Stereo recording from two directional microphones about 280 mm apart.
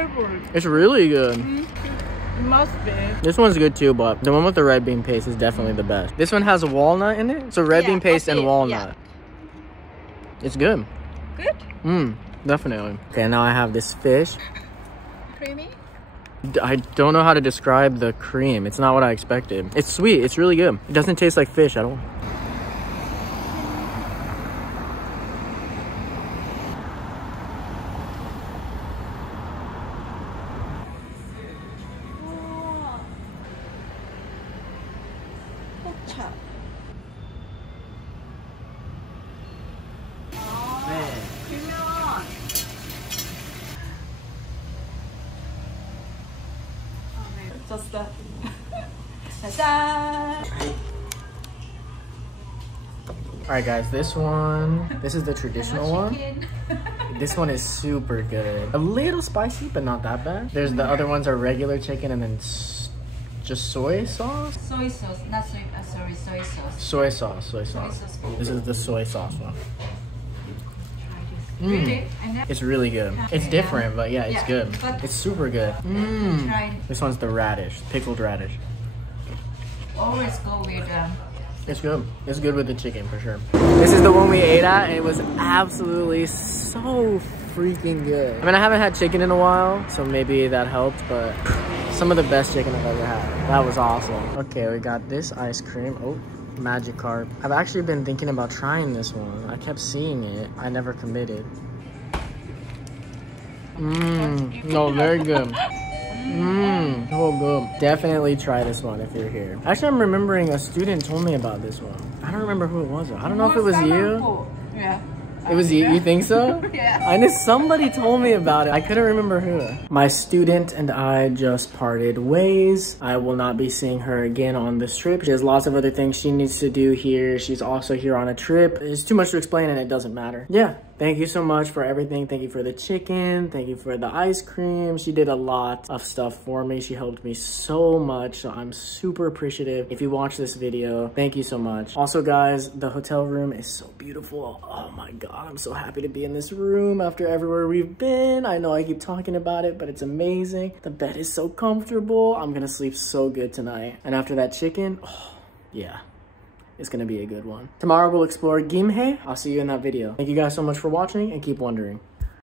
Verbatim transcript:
It's really good. Mm-hmm. It must be. This one's good too, but the one with the red bean paste is definitely the best. This one has a walnut in it. So red yeah, bean paste and walnut. Yeah. It's good. Good? Mmm, definitely. Okay, now I have this fish. Creamy? I don't know how to describe the cream. It's not what I expected. It's sweet. It's really good. It doesn't taste like fish at all. 졌어. 짜잔. Alright guys, this one, this is the traditional one. This one is super good. A little spicy, but not that bad. There's the other ones are regular chicken and then just soy sauce? Soy sauce, not soy, uh, sorry, soy sauce. Soy sauce, soy sauce. Soy sauce. This is the soy sauce one. Mm. It's really good. It's different, but yeah, it's good. It's super good. Mm. This one's the radish, pickled radish. Always go with um It's good. It's good with the chicken for sure. This is the one we ate at and it was absolutely so freaking good. I mean, I haven't had chicken in a while, so maybe that helped, but some of the best chicken I've ever had. That was awesome. Okay, we got this ice cream. Oh. Magikarp. I've actually been thinking about trying this one. I kept seeing it. I never committed. Mmm. No, very good. Mmm. Oh, good. Definitely try this one if you're here. Actually, I'm remembering a student told me about this one. I don't remember who it was. I don't know if it was you. Yeah. It was you? You think so? Yeah. I know somebody told me about it. I couldn't remember who. My student and I just parted ways. I will not be seeing her again on this trip. She has lots of other things she needs to do here. She's also here on a trip. It's too much to explain and it doesn't matter. Yeah. Thank you so much for everything. Thank you for the chicken. Thank you for the ice cream. She did a lot of stuff for me. She helped me so much. So I'm super appreciative. If you watch this video, thank you so much. Also, guys, the hotel room is so beautiful. Oh my God, I'm so happy to be in this room after everywhere we've been. I know I keep talking about it, but it's amazing. The bed is so comfortable. I'm gonna sleep so good tonight. And after that chicken, oh, yeah. It's gonna be a good one. Tomorrow we'll explore Gimhae. I'll see you in that video. Thank you guys so much for watching and keep wondering.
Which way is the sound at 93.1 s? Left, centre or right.
Centre.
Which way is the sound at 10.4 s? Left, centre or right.
Centre.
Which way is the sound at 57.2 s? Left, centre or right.
Centre.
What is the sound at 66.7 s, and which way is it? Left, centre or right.
Speech, centre.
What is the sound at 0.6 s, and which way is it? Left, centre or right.
Speech, centre.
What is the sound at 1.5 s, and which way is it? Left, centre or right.
Speech, left.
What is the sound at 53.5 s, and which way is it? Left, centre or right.
Speech, centre.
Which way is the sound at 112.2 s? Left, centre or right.
Centre.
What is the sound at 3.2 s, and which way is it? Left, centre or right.
Speech, centre.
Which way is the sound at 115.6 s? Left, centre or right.
Centre.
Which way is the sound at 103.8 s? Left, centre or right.
Centre.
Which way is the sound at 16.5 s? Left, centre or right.
Centre.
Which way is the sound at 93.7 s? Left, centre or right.
Centre.